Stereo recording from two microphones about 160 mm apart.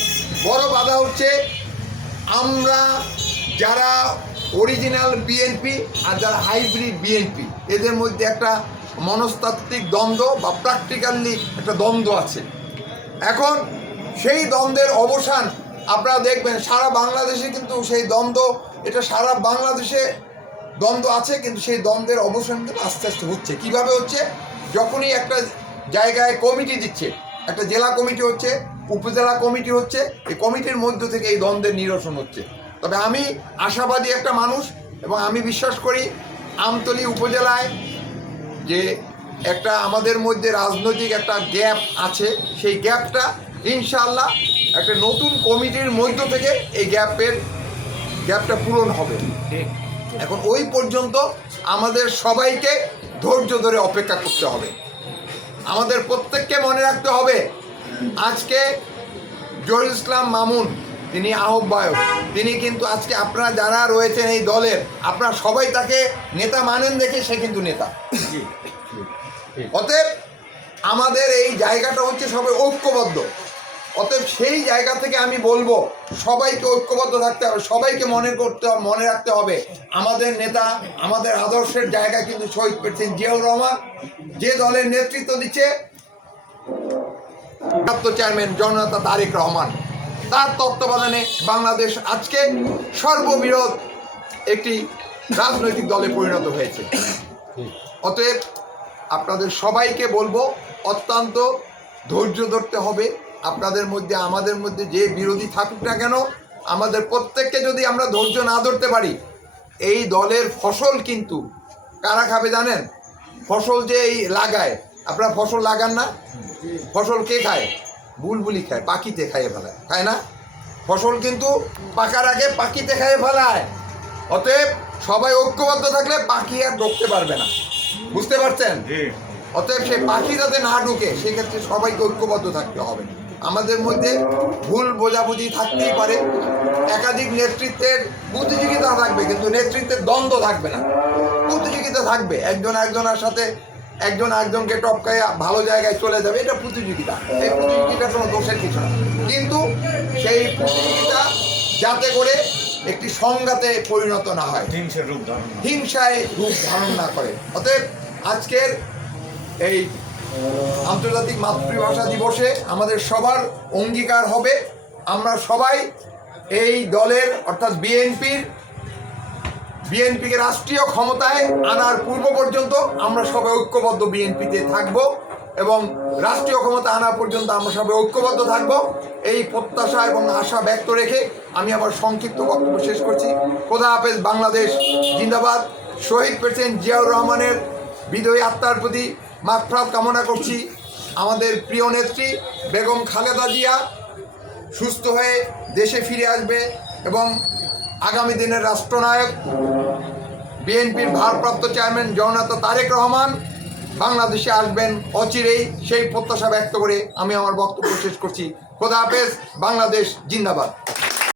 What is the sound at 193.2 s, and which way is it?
Speech, 40° right (ahead or behind).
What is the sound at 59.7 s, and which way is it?
Speech, 10° right (ahead or behind).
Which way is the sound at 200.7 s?
5° right (ahead or behind).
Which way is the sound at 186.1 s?
10° right (ahead or behind).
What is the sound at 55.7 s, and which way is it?
Speech, 10° right (ahead or behind).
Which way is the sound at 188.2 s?
10° right (ahead or behind).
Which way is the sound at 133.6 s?
15° right (ahead or behind).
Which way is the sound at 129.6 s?
10° right (ahead or behind).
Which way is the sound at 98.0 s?
10° right (ahead or behind).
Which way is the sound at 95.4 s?
10° right (ahead or behind).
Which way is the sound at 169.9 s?
5° right (ahead or behind).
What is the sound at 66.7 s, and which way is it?
Speech, 20° right (ahead or behind).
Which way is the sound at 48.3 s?
10° right (ahead or behind).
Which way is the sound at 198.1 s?
15° right (ahead or behind).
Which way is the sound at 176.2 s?
10° right (ahead or behind).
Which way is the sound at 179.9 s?
10° right (ahead or behind).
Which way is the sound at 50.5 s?
10° right (ahead or behind).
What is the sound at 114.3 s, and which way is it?
A man's voice, 5° right (ahead or behind).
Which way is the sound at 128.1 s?
10° right (ahead or behind).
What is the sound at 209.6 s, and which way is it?
A man's voice, 10° right (ahead or behind).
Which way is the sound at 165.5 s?
15° left (ahead or behind).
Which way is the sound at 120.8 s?
10° right (ahead or behind).